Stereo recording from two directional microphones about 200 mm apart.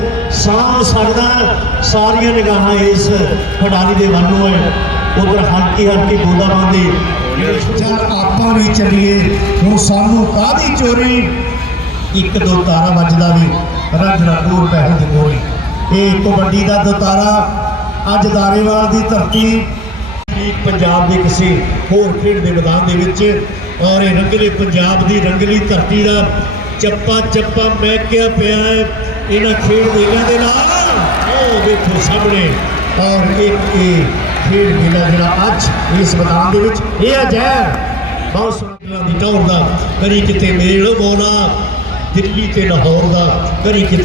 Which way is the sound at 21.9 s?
40° right (ahead or behind).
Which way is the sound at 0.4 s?
30° right (ahead or behind).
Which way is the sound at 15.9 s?
40° left (ahead or behind).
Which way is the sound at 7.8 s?
55° left (ahead or behind).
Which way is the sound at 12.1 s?
50° left (ahead or behind).